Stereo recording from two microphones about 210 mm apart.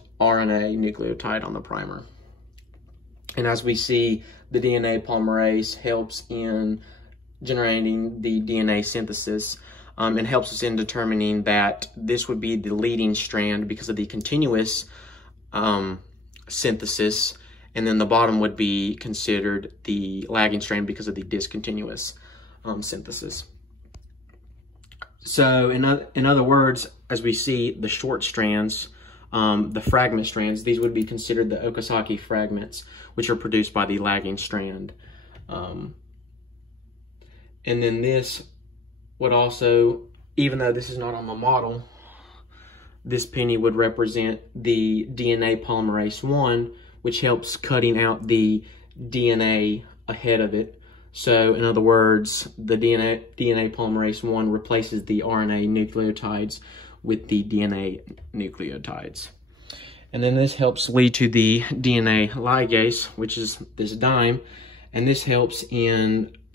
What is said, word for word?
R N A nucleotide on the primer. And as we see, the D N A polymerase helps in generating the D N A synthesis um, and helps us in determining that this would be the leading strand because of the continuous um, synthesis, and then the bottom would be considered the lagging strand because of the discontinuous um, synthesis. So in, in other words, as we see the short strands, um, the fragment strands, these would be considered the Okazaki fragments, which are produced by the lagging strand. Um, and then this would also, even though this is not on the model, this penny would represent the D N A polymerase one, which helps cutting out the D N A ahead of it. So in other words, the D N A, D N A polymerase one replaces the R N A nucleotides with the D N A nucleotides. And then this helps lead to the D N A ligase, which is this dime, and this helps in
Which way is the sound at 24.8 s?
5° left (ahead or behind).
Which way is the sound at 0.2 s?
20° left (ahead or behind).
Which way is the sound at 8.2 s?
15° left (ahead or behind).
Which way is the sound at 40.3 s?
5° right (ahead or behind).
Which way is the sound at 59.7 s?
25° right (ahead or behind).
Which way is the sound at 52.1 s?
15° left (ahead or behind).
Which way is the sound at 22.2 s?
15° left (ahead or behind).